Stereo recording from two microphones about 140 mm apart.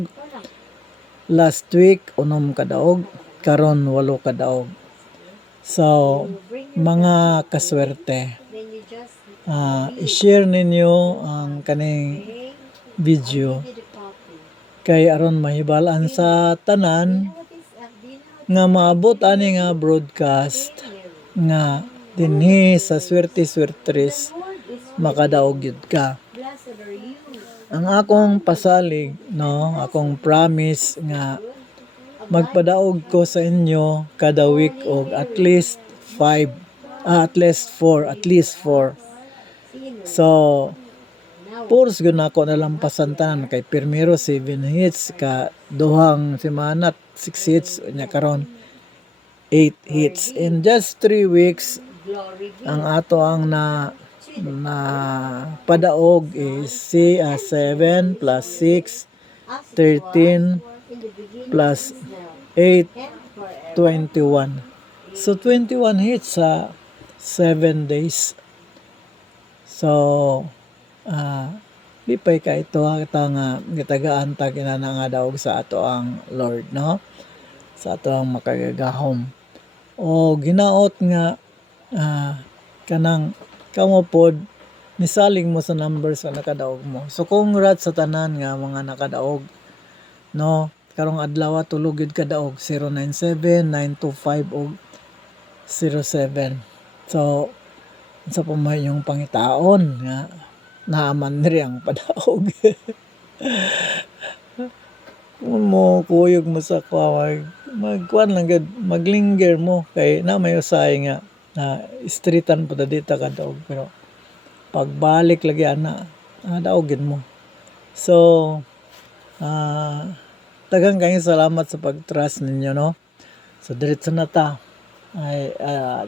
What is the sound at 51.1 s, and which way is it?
A man's voice, 20° right (ahead or behind).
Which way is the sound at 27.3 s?
30° right (ahead or behind).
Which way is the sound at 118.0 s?
40° right (ahead or behind).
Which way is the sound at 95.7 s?
35° right (ahead or behind).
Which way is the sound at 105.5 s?
40° right (ahead or behind).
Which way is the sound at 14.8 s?
35° right (ahead or behind).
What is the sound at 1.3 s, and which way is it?
Speech, 30° right (ahead or behind).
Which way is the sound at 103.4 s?
35° right (ahead or behind).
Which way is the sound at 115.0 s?
45° right (ahead or behind).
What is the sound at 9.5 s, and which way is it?
Speech, 40° right (ahead or behind).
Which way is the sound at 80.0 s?
40° right (ahead or behind).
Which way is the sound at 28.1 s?
30° right (ahead or behind).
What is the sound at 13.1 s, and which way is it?
Speech, 40° right (ahead or behind).